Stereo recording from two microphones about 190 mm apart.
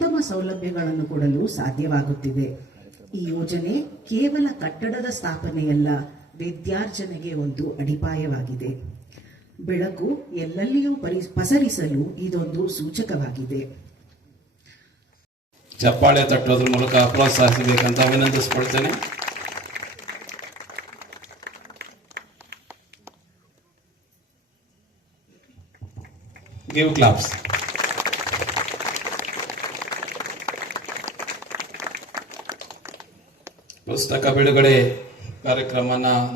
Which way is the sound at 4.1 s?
65° right (ahead or behind).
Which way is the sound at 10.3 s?
65° right (ahead or behind).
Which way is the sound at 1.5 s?
65° right (ahead or behind).